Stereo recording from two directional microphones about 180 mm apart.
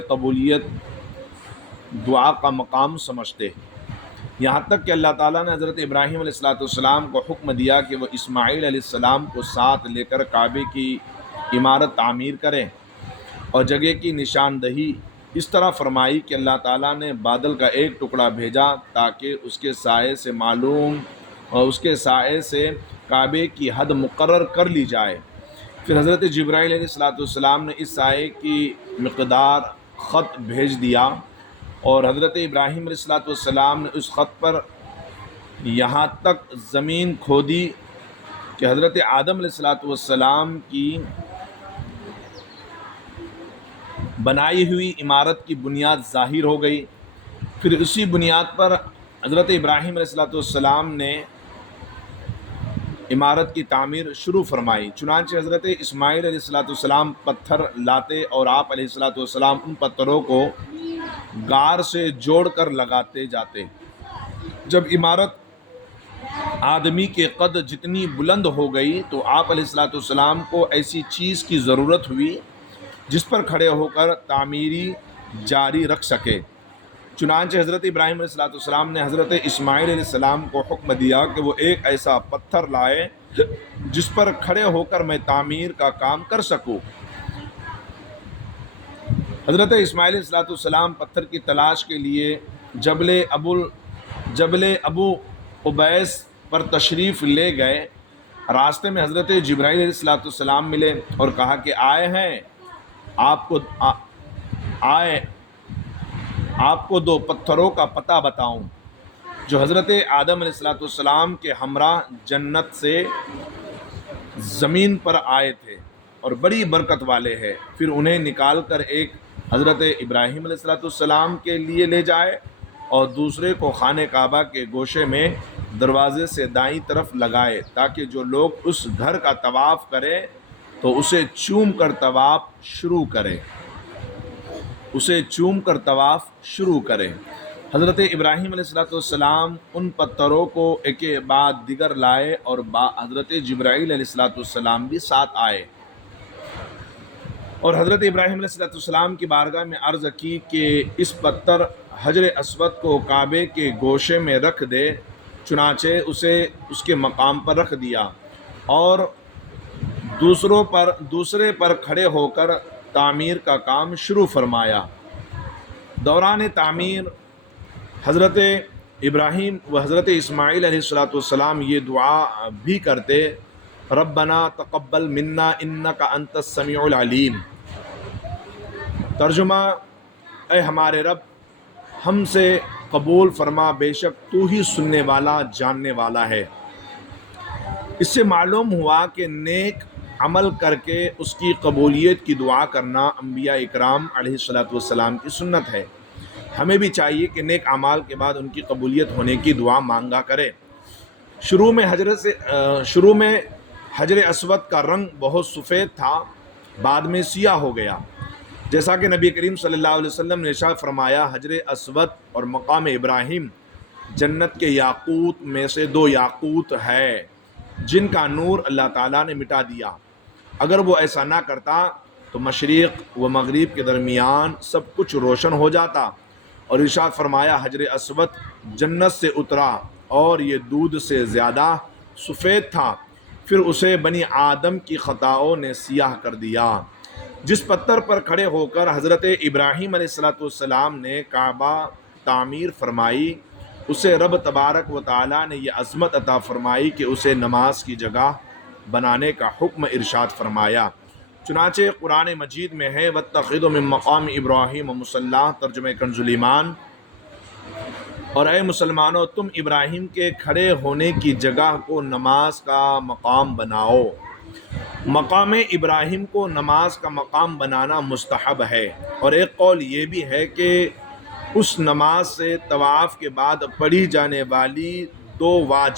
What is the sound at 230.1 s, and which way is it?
A man's voice, 35° left (ahead or behind).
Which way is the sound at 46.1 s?
35° left (ahead or behind).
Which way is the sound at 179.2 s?
35° left (ahead or behind).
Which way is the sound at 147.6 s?
40° left (ahead or behind).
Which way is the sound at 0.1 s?
35° left (ahead or behind).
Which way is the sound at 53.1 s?
40° left (ahead or behind).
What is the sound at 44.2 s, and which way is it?
A man's voice, 40° left (ahead or behind).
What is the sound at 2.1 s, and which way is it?
A man's voice, 35° left (ahead or behind).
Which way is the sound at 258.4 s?
40° left (ahead or behind).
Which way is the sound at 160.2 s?
40° left (ahead or behind).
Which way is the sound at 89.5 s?
40° left (ahead or behind).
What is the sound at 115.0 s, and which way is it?
A man's voice, 45° left (ahead or behind).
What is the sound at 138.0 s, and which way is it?
A man's voice, 40° left (ahead or behind).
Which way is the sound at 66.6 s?
40° left (ahead or behind).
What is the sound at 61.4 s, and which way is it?
Speech, 40° left (ahead or behind).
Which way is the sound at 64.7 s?
45° left (ahead or behind).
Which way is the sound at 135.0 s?
40° left (ahead or behind).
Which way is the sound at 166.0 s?
40° left (ahead or behind).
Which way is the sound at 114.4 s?
40° left (ahead or behind).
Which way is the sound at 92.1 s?
40° left (ahead or behind).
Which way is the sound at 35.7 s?
40° left (ahead or behind).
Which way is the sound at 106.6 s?
40° left (ahead or behind).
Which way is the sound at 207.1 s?
35° left (ahead or behind).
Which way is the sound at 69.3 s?
40° left (ahead or behind).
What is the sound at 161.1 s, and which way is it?
A man's voice, 40° left (ahead or behind).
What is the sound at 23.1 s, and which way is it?
A man's voice, 35° left (ahead or behind).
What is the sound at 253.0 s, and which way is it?
A man's voice, 40° left (ahead or behind).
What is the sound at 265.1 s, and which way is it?
A man's voice, 35° left (ahead or behind).